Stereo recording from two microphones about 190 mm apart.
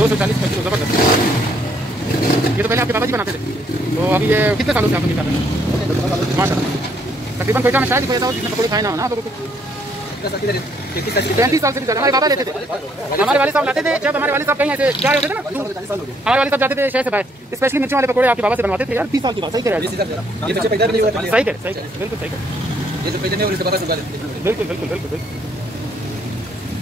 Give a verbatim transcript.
दो सौ चालीस किलो जबरदस्त। ये तो पहले आपके बाबा जी बनाते थे, तो अभी ये कितने सालों से आप निकाल रहे हैं? माशाल्लाह। तकरीबन कोयटा में शायद कोई ऐसा हो जिसने पकौड़े खाए ना हो ना, तो पैंतीस साल से भी ज्यादा हमारे बाबा लेते थे, हमारे वाले साहब लाते थे। जब हमारे वाले साहब कहीं ऐसे जा होते थे ना, हमारे वाले साहब जाते थे शहर से बाहर, स्पेशली मिर्ची वाले पकौड़े आपके बाबा से बनवाते थे। यार बीस साल की बात, सही कह रहे हैं, सही कह सही बिल्कुल सही कह बिल्कुल बिल्कुल बिल्कुल।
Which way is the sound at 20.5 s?
55° right (ahead or behind).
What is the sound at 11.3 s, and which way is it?
Speech, 15° right (ahead or behind).